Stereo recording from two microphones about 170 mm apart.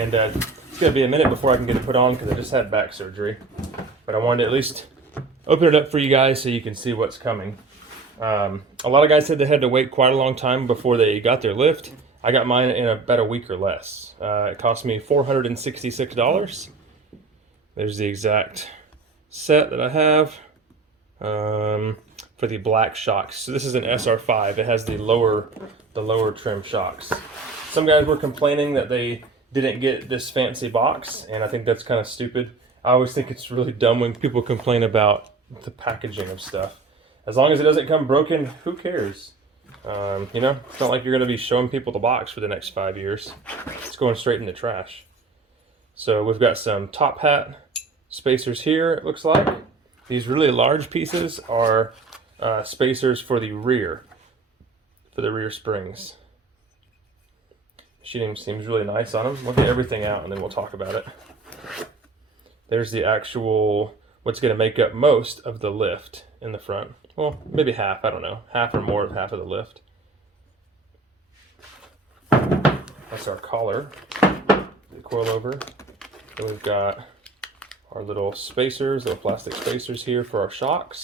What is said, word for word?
And uh, it's going to be a minute before I can get it put on because I just had back surgery. But I wanted to at least open it up for you guys so you can see what's coming. Um, a lot of guys said they had to wait quite a long time before they got their lift. I got mine in about a week or less. Uh, it cost me four hundred sixty-six dollars. There's the exact set that I have um, for the black shocks. So this is an S R five. It has the lower, the lower trim shocks. Some guys were complaining that they didn't get this fancy box, and I think that's kind of stupid. I always think it's really dumb when people complain about the packaging of stuff. As long as it doesn't come broken, who cares? Um, you know, it's not like you're going to be showing people the box for the next five years. It's going straight in the trash. So we've got some top hat spacers here, it looks like. These really large pieces are uh, spacers for the rear, for the rear springs. Machining seems really nice on them. We'll get everything out and then we'll talk about it. There's the actual, what's going to make up most of the lift in the front. Well, maybe half, I don't know. Half or more of half of the lift. That's our collar, the coil over. Then we've got our little spacers, little plastic spacers here for our shocks.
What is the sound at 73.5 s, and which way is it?
Speech, 25° right (ahead or behind).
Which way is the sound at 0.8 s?
40° right (ahead or behind).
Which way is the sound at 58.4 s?
30° right (ahead or behind).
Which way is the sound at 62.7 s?
30° right (ahead or behind).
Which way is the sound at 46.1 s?
35° right (ahead or behind).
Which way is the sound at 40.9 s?
30° right (ahead or behind).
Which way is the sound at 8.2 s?
20° right (ahead or behind).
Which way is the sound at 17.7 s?
45° right (ahead or behind).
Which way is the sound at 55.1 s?
35° right (ahead or behind).